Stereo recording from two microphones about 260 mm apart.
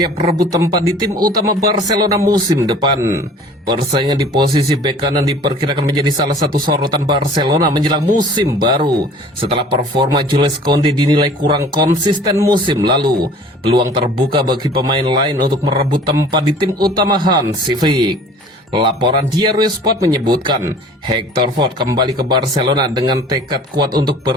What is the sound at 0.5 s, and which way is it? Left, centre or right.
Speech, centre.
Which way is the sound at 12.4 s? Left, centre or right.
Centre.